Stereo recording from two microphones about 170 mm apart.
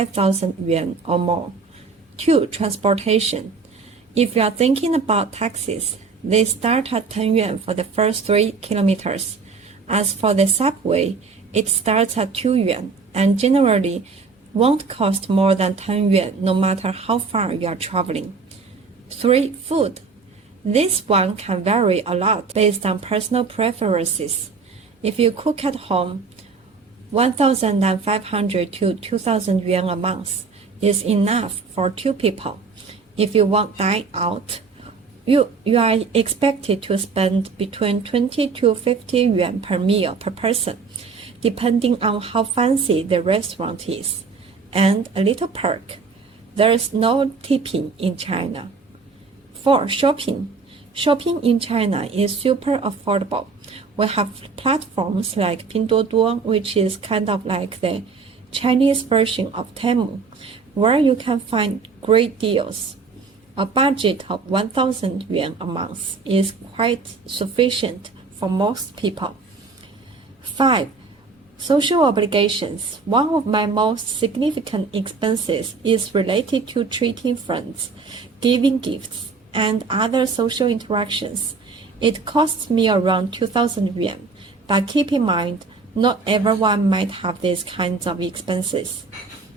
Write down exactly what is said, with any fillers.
thousand yuan or more. Two. Transportation. If you are thinking about taxis, they start at ten yuan for the first three kilometers. As for the subway, it starts at two yuan and generally won't cost more than ten yuan no matter how far you are traveling. Three. Food. This one can vary a lot based on personal preferences. If you cook at home, one thousand five hundred to two thousand yuan a month is enough for two people. If you want to dine out, you, you are expected to spend between twenty to fifty yuan per meal per person, depending on how fancy the restaurant is. And a little perk, there is no tipping in China. Four. Shopping. Shopping in China is super affordable. We have platforms like Pinduoduo, which is kind of like the Chinese version of Temu, where you can find great deals. A budget of one thousand yuan a month is quite sufficient for most people. Five. Social obligations. One of my most significant expenses is related to treating friends, giving gifts, and other social interactions. It costs me around two thousand yuan, but keep in mind, not everyone might have these kinds of expenses.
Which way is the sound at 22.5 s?
35° right (ahead or behind).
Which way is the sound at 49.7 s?
30° right (ahead or behind).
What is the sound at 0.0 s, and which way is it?
A woman's voice, 35° right (ahead or behind).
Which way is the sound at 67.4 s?
30° right (ahead or behind).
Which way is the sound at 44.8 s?
35° right (ahead or behind).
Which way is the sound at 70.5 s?
30° right (ahead or behind).